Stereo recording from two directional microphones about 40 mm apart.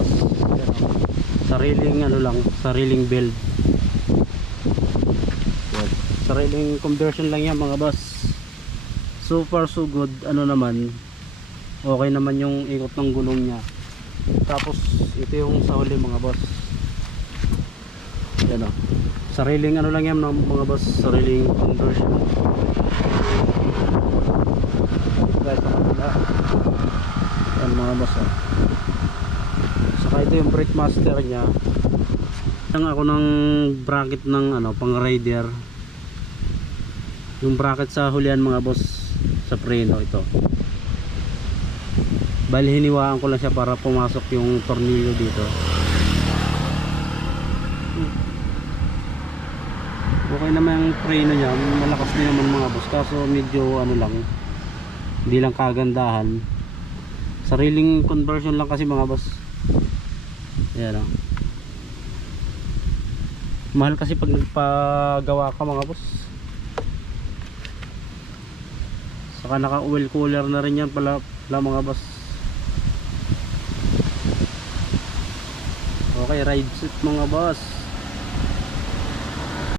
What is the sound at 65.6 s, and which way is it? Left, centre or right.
Speech, centre.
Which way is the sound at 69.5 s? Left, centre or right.
Left.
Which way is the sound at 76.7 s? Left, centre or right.
Centre.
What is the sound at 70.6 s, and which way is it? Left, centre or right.
A man's voice, left.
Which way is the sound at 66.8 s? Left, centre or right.
Centre.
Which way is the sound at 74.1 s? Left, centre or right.
Centre.